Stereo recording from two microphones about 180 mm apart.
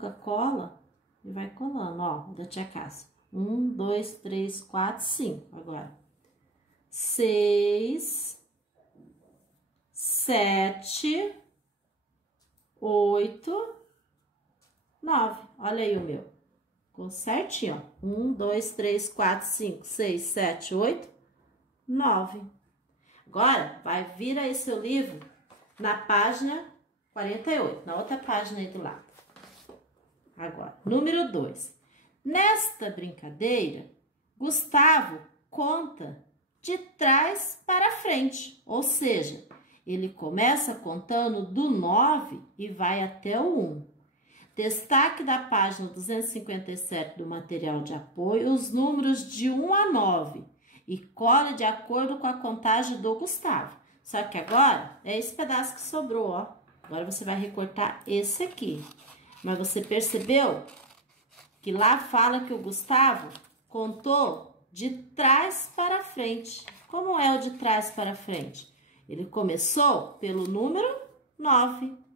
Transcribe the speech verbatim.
cola e vai colando, ó, da tia Cássia. Um, dois, três, quatro, cinco. Agora, seis, sete, oito, nove. Olha aí o meu. Ficou certinho, ó. Um, dois, três, quatro, cinco, seis, sete, oito, nove. Agora, vai vir aí seu livro na página quarenta e oito, na outra página aí do lado. Agora, número dois. Nesta brincadeira, Gustavo conta de trás para frente, ou seja, ele começa contando do nove e vai até o um. Destaque da página duzentos e cinquenta e sete do material de apoio os números de um a nove e cole de acordo com a contagem do Gustavo. Só que agora é esse pedaço que sobrou, ó. Agora você vai recortar esse aqui. Mas você percebeu que lá fala que o Gustavo contou de trás para frente. Como é o de trás para frente? Ele começou pelo número nove.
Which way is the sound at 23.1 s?
40° left (ahead or behind).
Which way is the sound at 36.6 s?
40° left (ahead or behind).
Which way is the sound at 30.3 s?
45° left (ahead or behind).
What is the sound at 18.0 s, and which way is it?
A woman's voice, 50° left (ahead or behind).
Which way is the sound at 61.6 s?
35° left (ahead or behind).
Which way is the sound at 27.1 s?
50° left (ahead or behind).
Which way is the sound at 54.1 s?
40° left (ahead or behind).